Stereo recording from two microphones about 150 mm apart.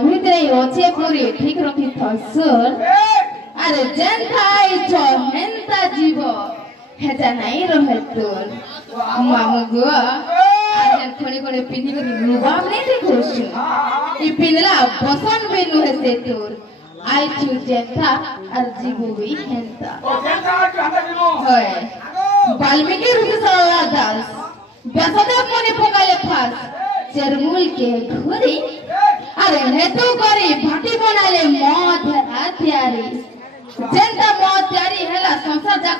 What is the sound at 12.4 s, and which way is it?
Child singing, 40° left (ahead or behind).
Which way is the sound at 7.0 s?
45° left (ahead or behind).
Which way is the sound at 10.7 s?
40° left (ahead or behind).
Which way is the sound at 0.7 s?
40° left (ahead or behind).